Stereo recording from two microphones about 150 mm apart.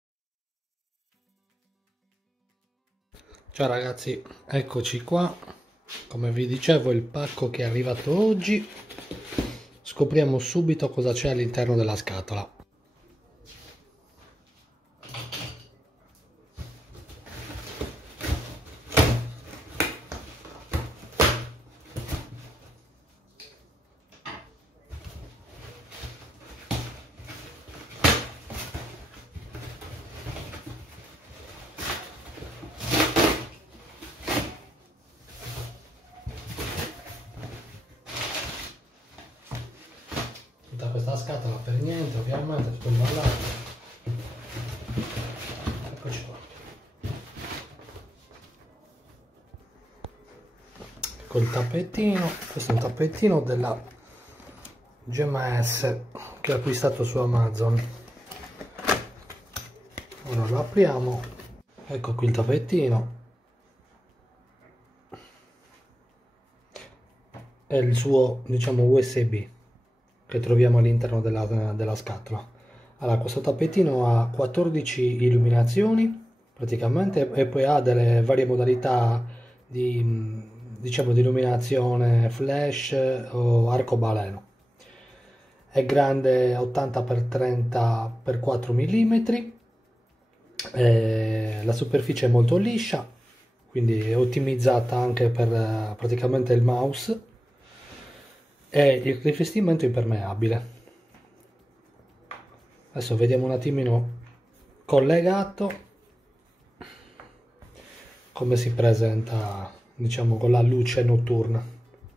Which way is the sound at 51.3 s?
10° right (ahead or behind).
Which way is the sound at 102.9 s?
Centre (ahead or behind).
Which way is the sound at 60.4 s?
5° right (ahead or behind).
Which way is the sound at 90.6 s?
Centre (ahead or behind).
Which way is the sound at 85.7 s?
Centre (ahead or behind).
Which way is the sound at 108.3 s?
Centre (ahead or behind).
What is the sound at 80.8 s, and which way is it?
Speech, centre (ahead or behind).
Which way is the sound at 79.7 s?
5° left (ahead or behind).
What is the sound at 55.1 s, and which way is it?
Speech, 20° right (ahead or behind).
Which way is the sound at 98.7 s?
Centre (ahead or behind).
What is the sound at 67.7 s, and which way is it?
Speech, 10° left (ahead or behind).